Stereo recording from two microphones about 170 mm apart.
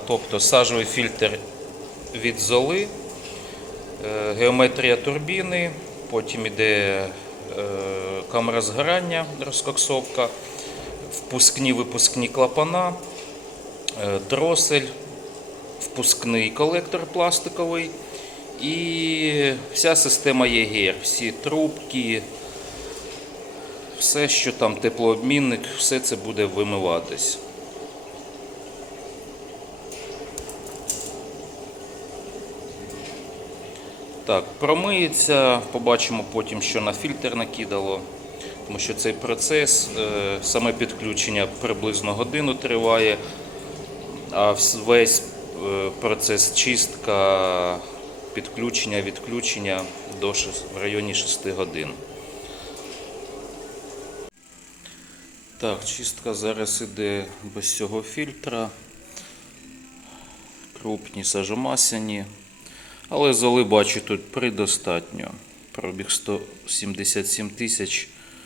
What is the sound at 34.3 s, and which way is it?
A man's voice, 5° right (ahead or behind).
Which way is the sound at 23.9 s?
10° right (ahead or behind).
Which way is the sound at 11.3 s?
5° right (ahead or behind).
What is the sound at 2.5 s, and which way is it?
Speech, 5° right (ahead or behind).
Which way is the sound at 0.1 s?
5° right (ahead or behind).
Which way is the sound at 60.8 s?
Centre (ahead or behind).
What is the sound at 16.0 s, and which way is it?
Speech, 5° right (ahead or behind).